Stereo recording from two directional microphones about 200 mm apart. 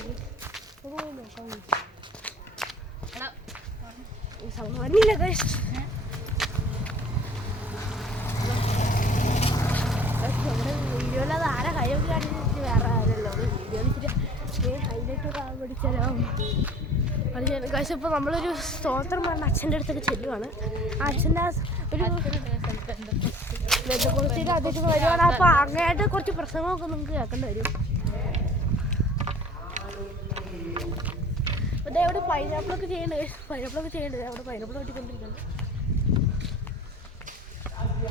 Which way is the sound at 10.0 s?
10° right (ahead or behind).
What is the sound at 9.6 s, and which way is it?
Vehicle, 5° left (ahead or behind).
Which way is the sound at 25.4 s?
10° left (ahead or behind).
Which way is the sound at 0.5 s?
Centre (ahead or behind).